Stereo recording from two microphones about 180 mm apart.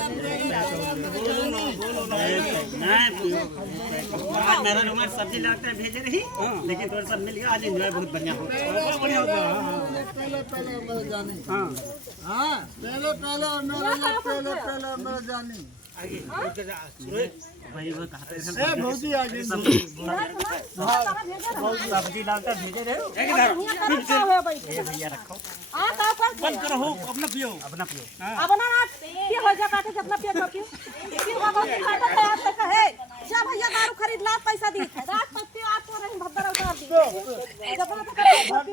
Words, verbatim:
आज मेरा रुमाल सब्जी लगता है भेज रही, लेकिन थोड़ा सा मिल गया आज एंजॉय बहुत बढ़िया हो बढ़िया होगा। पहले पहले मेरे जानी हाँ हाँ पहले पहले मेरे पहले पहले मेरे जानी आगे भाई वो कहाँ पे है भौजी आगे सब्जी लाकर भेजे रहे हो ये भैया रखो बंद करो अपना पियो अपना पियो अपना ये हो जा काटे अपना पियो पियो पियो का बहुत खाता है आप तक है जा भैया दारू खरीद ला पैसा दी रात पत्ती आपको नहीं भद्दर उतार दी जब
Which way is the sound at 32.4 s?
15° left (ahead or behind).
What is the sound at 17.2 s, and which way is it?
A woman's voice, 50° right (ahead or behind).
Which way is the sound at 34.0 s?
15° left (ahead or behind).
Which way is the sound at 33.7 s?
Centre (ahead or behind).